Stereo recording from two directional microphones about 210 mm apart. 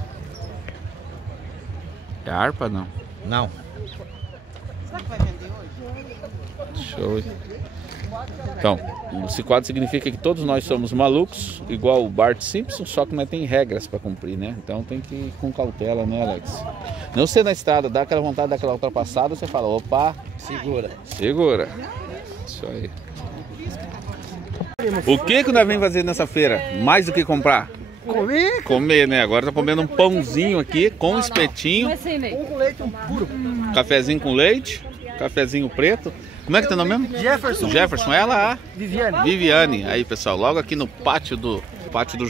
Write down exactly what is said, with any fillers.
É harpa não? Não. Será que vai vender hoje? Show. Então, esse quadro significa que todos nós somos malucos, igual o Bart Simpson, só que nós tem regras para cumprir, né? Então tem que ir com cautela, né, Alex? Não ser na estrada, dá aquela vontade daquela ultrapassada, você fala, opa, segura. Segura. Isso aí. O que que nós vamos fazer nessa feira? Mais do que comprar? Comer? Comer, né? Agora tá comendo um pãozinho aqui com não, espetinho. Não. Um com leite, um puro. Cafezinho com leite, cafezinho preto. Como é que tá o nome mesmo? Jefferson. Jefferson, ela a Viviane. Viviane. Aí, pessoal, logo aqui no pátio do pátio do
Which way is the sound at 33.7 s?
Centre (ahead or behind).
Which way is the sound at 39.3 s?
Centre (ahead or behind).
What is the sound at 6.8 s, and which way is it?
A man's voice, 5° right (ahead or behind).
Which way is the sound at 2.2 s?
5° left (ahead or behind).